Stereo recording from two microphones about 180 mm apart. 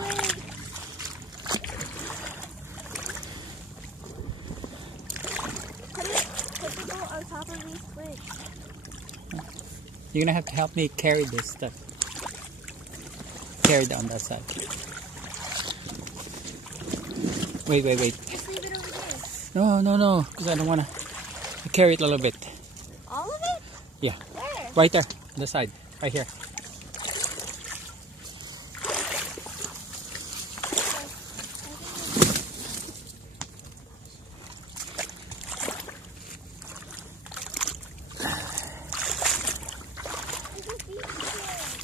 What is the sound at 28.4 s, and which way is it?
Slosh, 20° right (ahead or behind).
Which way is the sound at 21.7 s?
40° right (ahead or behind).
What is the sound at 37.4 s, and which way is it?
Boat, 5° left (ahead or behind).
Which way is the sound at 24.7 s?
30° right (ahead or behind).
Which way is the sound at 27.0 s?
20° left (ahead or behind).